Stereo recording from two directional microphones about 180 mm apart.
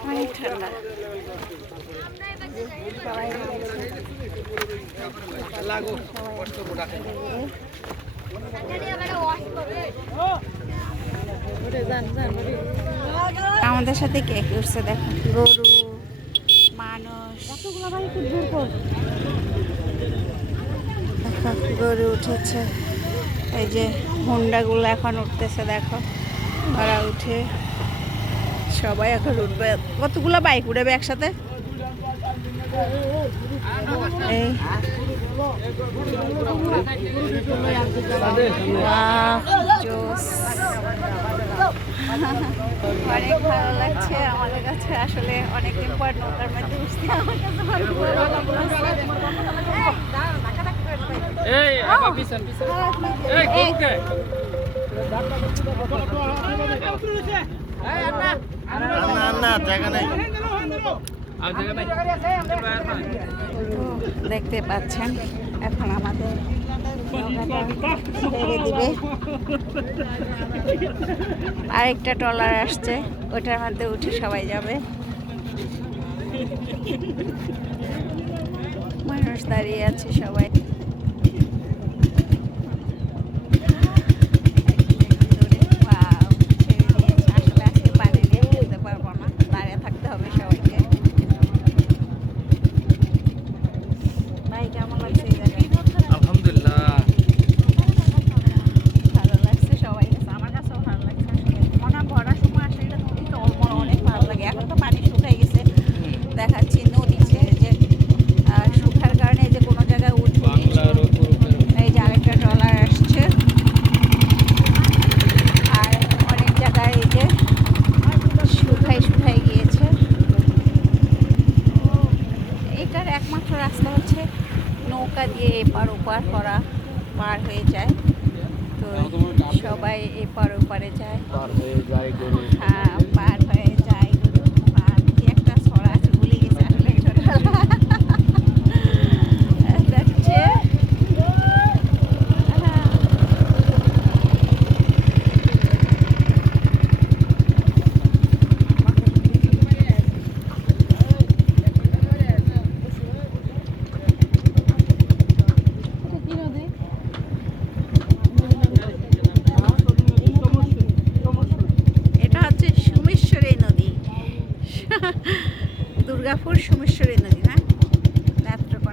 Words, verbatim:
অনেক ঠান্ডা। আমাদের সাথে কে কে উঠছে দেখো, গরু, মানুষ, গরু উঠেছে। এই যে হুন্ডাগুলো এখন উঠতেছে দেখো, ওরা উঠে সবাই এখন উঠবে। কতগুলো বাইক উঠবে একসাথে? এই অনেক ভালো লাগছে আমাদের কাছে, আসলে অনেকদিন পর নৌকার মধ্যে উঠতে আমার কাছে ভালো দেখতে পাচ্ছেন। এখন আমাদের ছেড়ে দিবে, আরেকটা ট্রলার আসছে, ওটার মধ্যে উঠে সবাই যাবে। মানুষ দাঁড়িয়ে আছে সবাই। একমাত্র রাস্তা হচ্ছে নৌকা দিয়ে এপার ওপার করা, পার হয়ে যায়। তো সবাই এপার ওপারে যায়, হ্যাঁ পার হয়ে যায়। কি একটা ছড়া আছে ভুলে গেছে আসলে। দুর্গাপুর সোমেশ্বরী নদী না?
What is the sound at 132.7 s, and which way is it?
Music, 15° right (ahead or behind).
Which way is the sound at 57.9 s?
20° left (ahead or behind).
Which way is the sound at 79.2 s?
5° right (ahead or behind).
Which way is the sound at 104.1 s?
10° right (ahead or behind).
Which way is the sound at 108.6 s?
10° right (ahead or behind).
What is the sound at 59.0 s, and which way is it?
Speech, 15° right (ahead or behind).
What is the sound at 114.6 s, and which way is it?
Vehicle, 40° left (ahead or behind).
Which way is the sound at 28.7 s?
10° right (ahead or behind).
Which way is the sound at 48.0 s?
35° right (ahead or behind).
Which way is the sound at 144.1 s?
35° right (ahead or behind).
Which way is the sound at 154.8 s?
85° left.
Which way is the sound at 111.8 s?
15° left (ahead or behind).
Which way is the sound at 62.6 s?
15° left (ahead or behind).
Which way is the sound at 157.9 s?
70° left (ahead or behind).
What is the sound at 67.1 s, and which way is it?
Speech, 30° left (ahead or behind).